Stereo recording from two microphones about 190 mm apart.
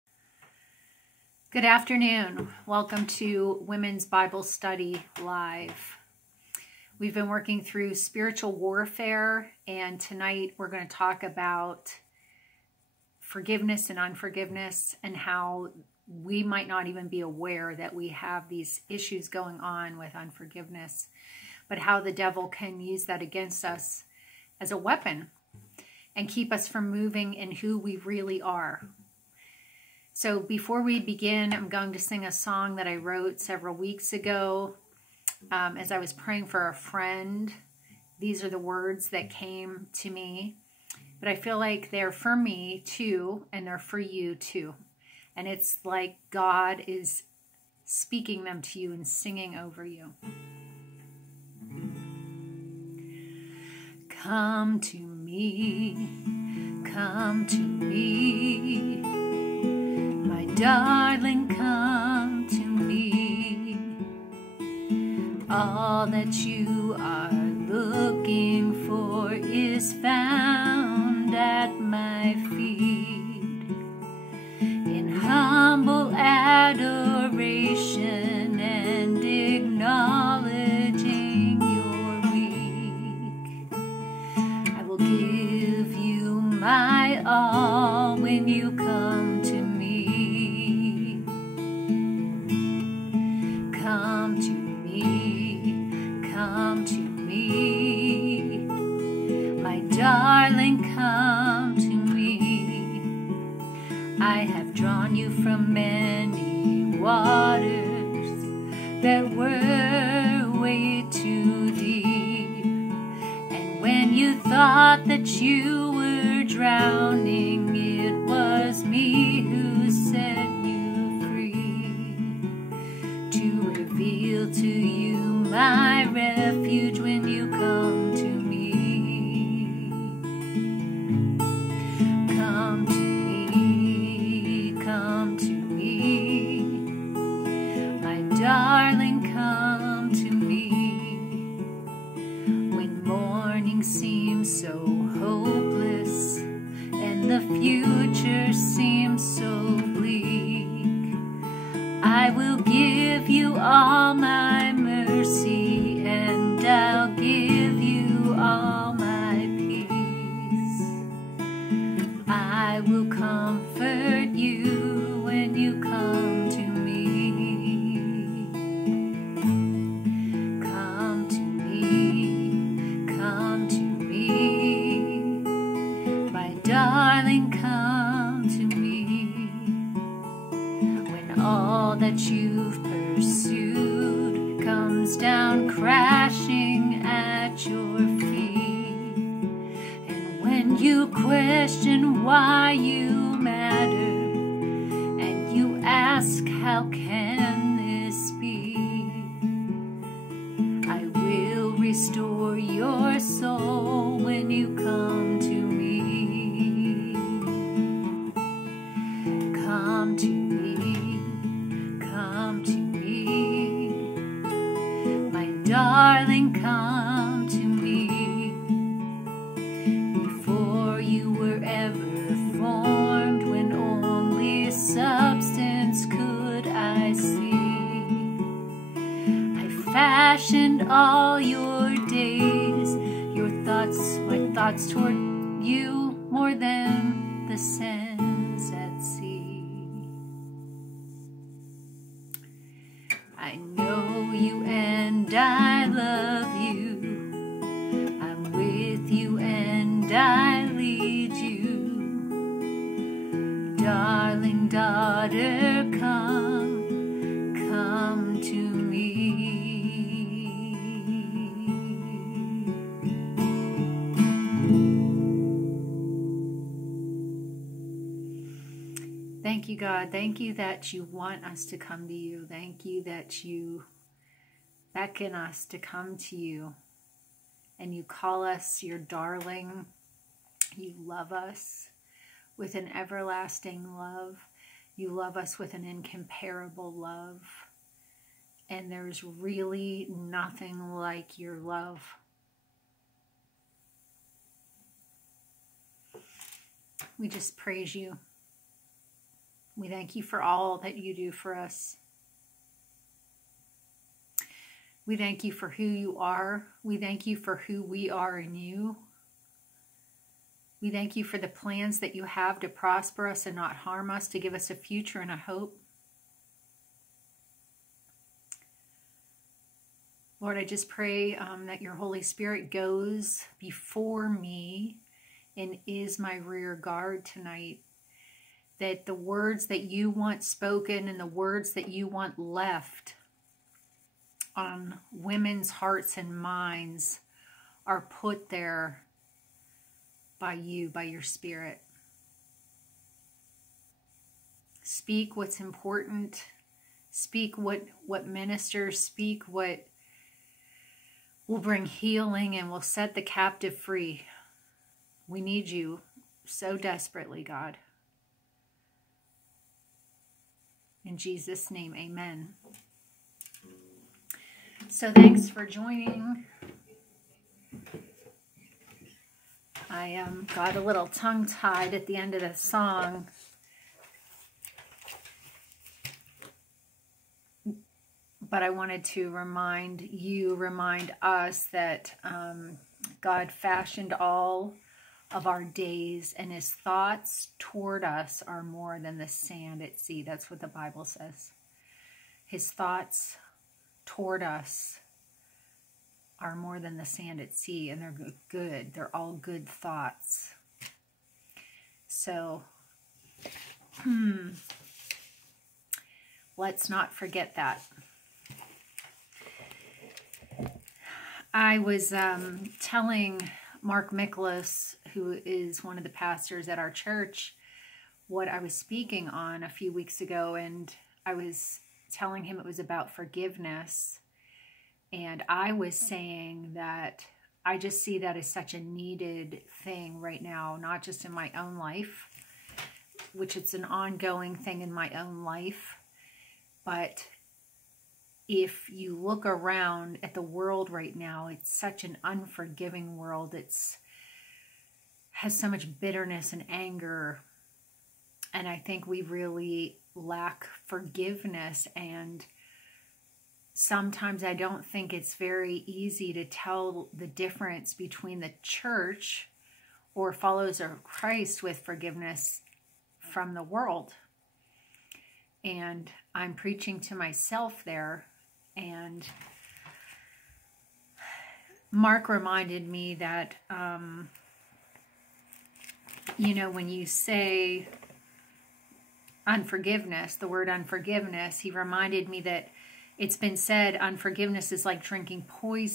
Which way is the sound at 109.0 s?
5° right (ahead or behind).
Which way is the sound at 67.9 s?
20° left (ahead or behind).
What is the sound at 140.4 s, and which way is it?
Music, 40° left (ahead or behind).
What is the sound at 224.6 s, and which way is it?
Music, 5° right (ahead or behind).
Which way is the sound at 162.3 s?
5° right (ahead or behind).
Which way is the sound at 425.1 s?
10° right (ahead or behind).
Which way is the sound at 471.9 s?
5° right (ahead or behind).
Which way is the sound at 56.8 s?
Centre (ahead or behind).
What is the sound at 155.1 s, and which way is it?
Music, 35° left (ahead or behind).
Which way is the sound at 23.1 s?
5° right (ahead or behind).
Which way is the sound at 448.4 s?
5° right (ahead or behind).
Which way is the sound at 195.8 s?
5° right (ahead or behind).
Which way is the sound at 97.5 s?
40° left (ahead or behind).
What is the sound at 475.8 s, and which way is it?
Crumpling, 40° left (ahead or behind).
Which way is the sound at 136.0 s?
40° left (ahead or behind).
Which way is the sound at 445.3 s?
5° right (ahead or behind).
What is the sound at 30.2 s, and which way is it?
Speech, 5° right (ahead or behind).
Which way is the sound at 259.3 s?
35° left (ahead or behind).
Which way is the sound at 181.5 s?
5° right (ahead or behind).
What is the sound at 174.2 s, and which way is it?
Music, 35° left (ahead or behind).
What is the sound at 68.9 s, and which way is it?
Music, 10° right (ahead or behind).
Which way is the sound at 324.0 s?
5° right (ahead or behind).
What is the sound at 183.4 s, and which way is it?
Music, 40° left (ahead or behind).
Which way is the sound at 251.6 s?
30° left (ahead or behind).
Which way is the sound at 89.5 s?
40° left (ahead or behind).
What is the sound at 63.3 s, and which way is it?
Music, 40° left (ahead or behind).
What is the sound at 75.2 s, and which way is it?
Music, centre (ahead or behind).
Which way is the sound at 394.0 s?
5° right (ahead or behind).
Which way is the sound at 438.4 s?
10° right (ahead or behind).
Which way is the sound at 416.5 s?
5° right (ahead or behind).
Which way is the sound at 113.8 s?
5° right (ahead or behind).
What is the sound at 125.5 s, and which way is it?
Music, 5° right (ahead or behind).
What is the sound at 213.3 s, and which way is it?
Music, 35° left (ahead or behind).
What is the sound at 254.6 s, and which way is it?
Speech, 5° right (ahead or behind).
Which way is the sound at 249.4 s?
5° right (ahead or behind).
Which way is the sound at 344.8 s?
5° right (ahead or behind).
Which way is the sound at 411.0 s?
Centre (ahead or behind).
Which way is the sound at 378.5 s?
5° right (ahead or behind).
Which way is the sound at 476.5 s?
Centre (ahead or behind).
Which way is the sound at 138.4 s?
5° right (ahead or behind).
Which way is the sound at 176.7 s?
Centre (ahead or behind).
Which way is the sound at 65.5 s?
5° right (ahead or behind).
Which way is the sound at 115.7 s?
5° right (ahead or behind).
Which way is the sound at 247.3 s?
35° left (ahead or behind).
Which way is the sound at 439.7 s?
5° right (ahead or behind).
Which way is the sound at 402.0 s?
5° right (ahead or behind).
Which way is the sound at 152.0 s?
Centre (ahead or behind).